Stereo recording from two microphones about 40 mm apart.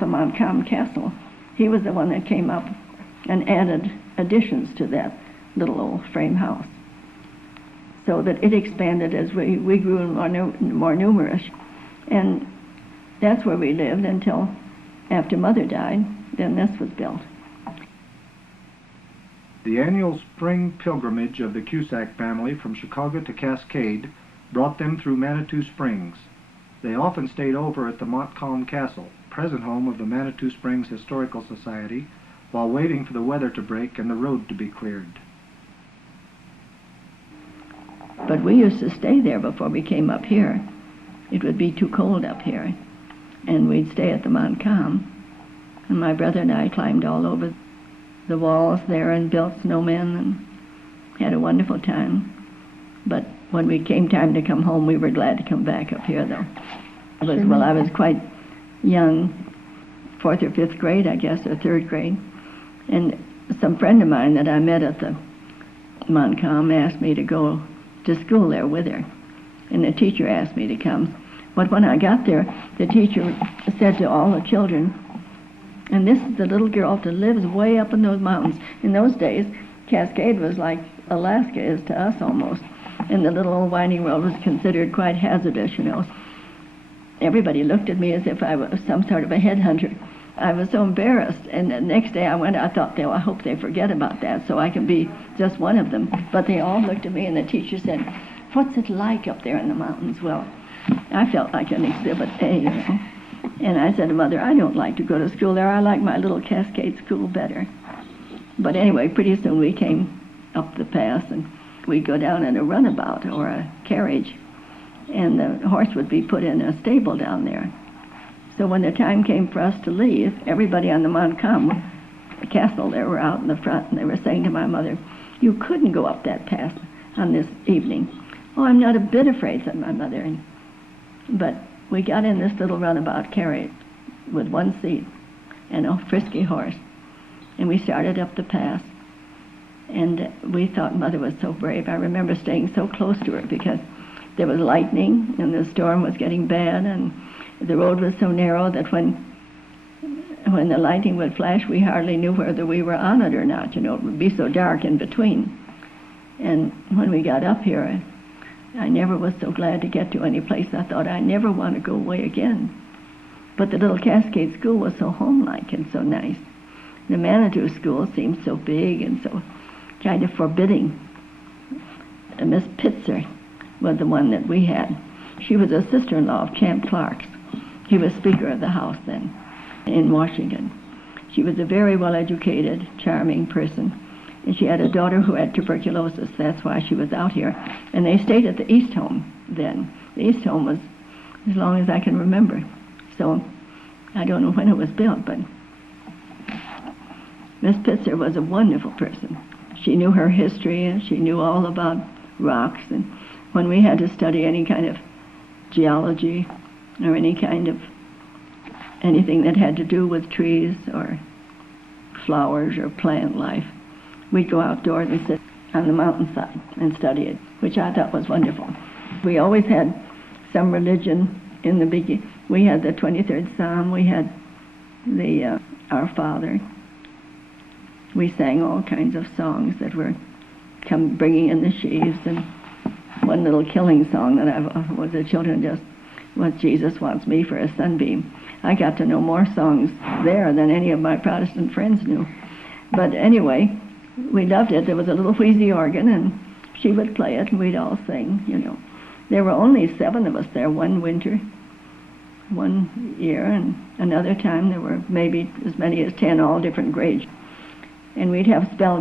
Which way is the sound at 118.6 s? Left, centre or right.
Left.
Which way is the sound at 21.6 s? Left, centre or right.
Left.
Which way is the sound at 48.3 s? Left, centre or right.
Left.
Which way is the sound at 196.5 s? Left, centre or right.
Left.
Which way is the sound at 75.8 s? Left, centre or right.
Left.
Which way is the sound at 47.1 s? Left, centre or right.
Left.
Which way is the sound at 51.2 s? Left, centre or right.
Left.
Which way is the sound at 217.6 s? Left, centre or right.
Left.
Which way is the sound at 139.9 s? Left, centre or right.
Left.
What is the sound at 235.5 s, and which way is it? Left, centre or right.
Speech, left.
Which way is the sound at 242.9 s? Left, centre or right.
Left.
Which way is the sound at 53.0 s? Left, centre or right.
Left.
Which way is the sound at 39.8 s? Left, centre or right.
Centre.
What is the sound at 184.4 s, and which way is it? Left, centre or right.
Speech, left.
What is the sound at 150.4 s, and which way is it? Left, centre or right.
A woman's voice, left.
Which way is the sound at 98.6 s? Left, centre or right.
Left.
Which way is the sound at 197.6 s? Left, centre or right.
Left.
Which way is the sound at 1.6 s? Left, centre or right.
Left.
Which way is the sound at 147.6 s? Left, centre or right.
Left.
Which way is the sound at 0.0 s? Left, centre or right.
Left.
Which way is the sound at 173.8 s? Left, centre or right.
Left.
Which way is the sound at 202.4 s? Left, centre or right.
Left.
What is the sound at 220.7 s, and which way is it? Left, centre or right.
A man's voice, left.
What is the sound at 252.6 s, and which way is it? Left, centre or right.
Speech, left.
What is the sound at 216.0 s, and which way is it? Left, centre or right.
Speech, left.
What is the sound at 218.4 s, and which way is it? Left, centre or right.
A man's voice, left.